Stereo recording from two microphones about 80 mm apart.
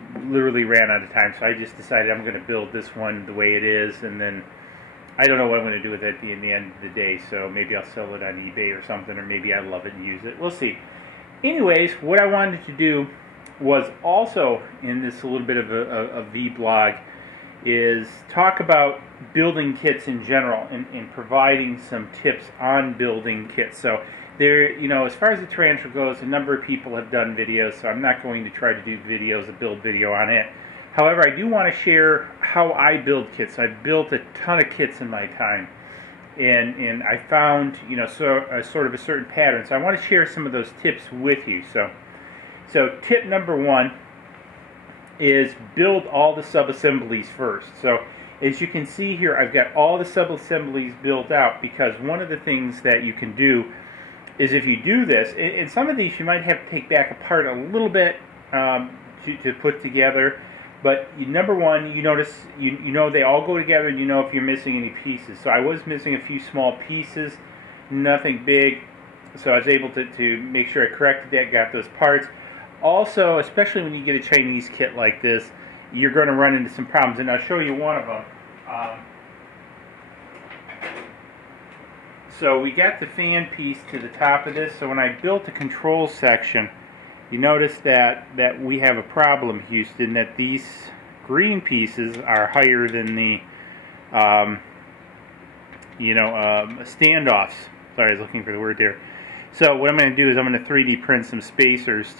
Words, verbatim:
literally ran out of time, so I just decided I'm going to build this one the way it is, and then I don't know what I'm going to do with it at the, in the end of the day, so maybe I'll sell it on eBay or something, or maybe I love it and use it. We'll see. Anyways, what I wanted to do was also, in this a little bit of a, a, a V-blog, is talk about building kits in general and, and providing some tips on building kits. So there, you know, as far as the tarantula goes, a number of people have done videos, so I'm not going to try to do videos, a build video on it. However, I do want to share how I build kits. I've built a ton of kits in my time, and and I found, you know, so a sort of a certain pattern. So I want to share some of those tips with you. So, so tip number one is build all the sub-assemblies first. So as you can see here, I've got all the sub-assemblies built out, because one of the things that you can do is, if you do this, and some of these you might have to take back apart a little bit um, to, to put together, but you, number one, you notice, you, you know they all go together, and you know if you're missing any pieces. So I was missing a few small pieces, nothing big, so I was able to, to make sure I corrected that, got those parts. Also, especially when you get a Chinese kit like this, you're going to run into some problems, and I'll show you one of them. Um, so we got the fan piece to the top of this, so when I built the control section, you notice that, that we have a problem, Houston, that these green pieces are higher than the, um, you know, um, standoffs. Sorry, I was looking for the word there. So what I'm going to do is I'm going to three D print some spacers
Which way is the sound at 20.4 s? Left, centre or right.
Right.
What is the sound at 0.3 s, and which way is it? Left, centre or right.
A man's voice, right.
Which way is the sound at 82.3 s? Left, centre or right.
Right.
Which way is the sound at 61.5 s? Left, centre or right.
Right.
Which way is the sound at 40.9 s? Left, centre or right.
Right.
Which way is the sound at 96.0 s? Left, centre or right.
Right.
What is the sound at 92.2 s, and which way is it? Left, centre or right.
Speech, right.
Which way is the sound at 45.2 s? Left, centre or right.
Right.